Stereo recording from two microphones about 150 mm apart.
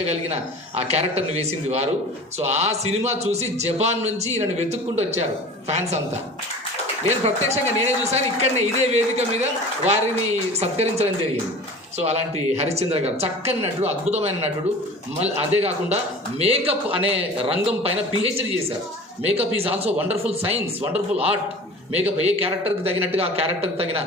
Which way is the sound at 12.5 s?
45° right (ahead or behind).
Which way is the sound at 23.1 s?
40° right (ahead or behind).